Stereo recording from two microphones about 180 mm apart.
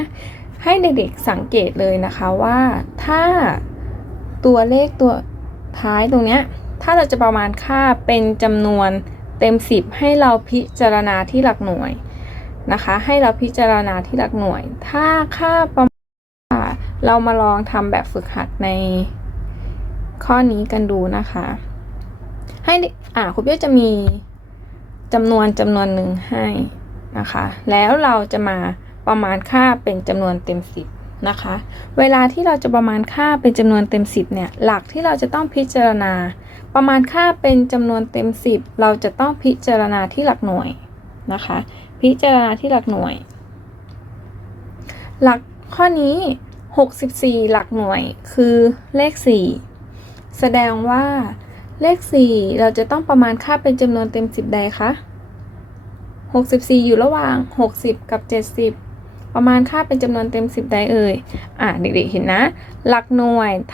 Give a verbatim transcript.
ให้เด็กๆสังเกตเลยนะคะว่าถ้าตัวเลขตัวท้ายตรงเนี้ยถ้าเราจะประมาณค่าเป็นจำนวนเต็มสิบให้เราพิจารณาที่หลักหน่วยนะคะให้เราพิจารณาที่หลักหน่วยถ้าค่าประมาณเรามาลองทำแบบฝึกหัดในข้อนี้กันดูนะคะให้อ่าครูเปี้ยจะมีจำนวนจำนวนหนึ่งให้นะคะแล้วเราจะมาประมาณค่าเป็นจำนวนเต็มสิบนะคะเวลาที่เราจะประมาณค่าเป็นจำนวนเต็มสิบเนี่ยหลักที่เราจะต้องพิจารณาประมาณค่าเป็นจำนวนเต็มสิบเราจะต้องพิจารณาที่หลักหน่วยนะคะพิจารณาที่หลักหน่วยหลักข้อนี้หกสิบสี่หลักหน่วยคือเลขสี่แสดงว่าเลขสี่เราจะต้องประมาณค่าเป็นจำนวนเต็มสิบใดคะหกสิบสี่อยู่ระหว่างหกสิบกับเจ็ดสิบประมาณค่าเป็นจำนวนเต็มสิบใดเอ่ยอ่ะเด็กๆเห็นนะหลักหน่วย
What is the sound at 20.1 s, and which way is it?
A woman's voice, 15° left (ahead or behind).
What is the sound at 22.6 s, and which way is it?
A woman's voice, 15° left (ahead or behind).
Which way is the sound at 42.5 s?
30° left (ahead or behind).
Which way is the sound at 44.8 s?
15° left (ahead or behind).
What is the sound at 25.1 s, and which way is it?
A woman's voice, 15° left (ahead or behind).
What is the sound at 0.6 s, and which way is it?
A woman's voice, 15° left (ahead or behind).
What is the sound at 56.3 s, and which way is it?
A woman's voice, 20° left (ahead or behind).